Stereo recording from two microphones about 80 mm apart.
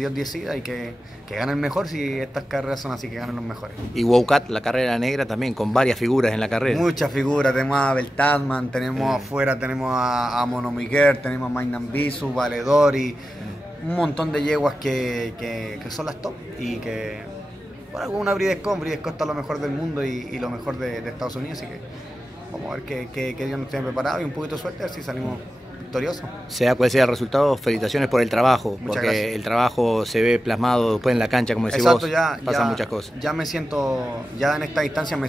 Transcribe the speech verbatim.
Dios decida y que, que ganen mejor si estas carreras son así, que ganen los mejores. Y Wowcat, la carrera negra también, con varias figuras en la carrera. Muchas figuras, tenemos a Beltadman, tenemos eh. afuera, tenemos a, a Monomiker, tenemos a Mainambisu, Valedori, eh. un montón de yeguas que, que, que son las top y que por alguna Bridescon, Bridescon está lo mejor del mundo y, y lo mejor de, de Estados Unidos, así que vamos a ver qué, qué, qué Dios nos tiene preparado y un poquito de suerte a ver si salimos victoriosos. Sea cual sea el resultado, felicitaciones por el trabajo, muchas porque gracias. El trabajo se ve plasmado después en la cancha, como decís vos, ya, pasan ya, muchas cosas. Ya me siento, ya en esta distancia me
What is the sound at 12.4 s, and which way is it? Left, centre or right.
A man's voice, centre.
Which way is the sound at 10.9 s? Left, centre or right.
Centre.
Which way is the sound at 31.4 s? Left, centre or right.
Centre.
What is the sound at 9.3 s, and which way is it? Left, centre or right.
A man's voice, centre.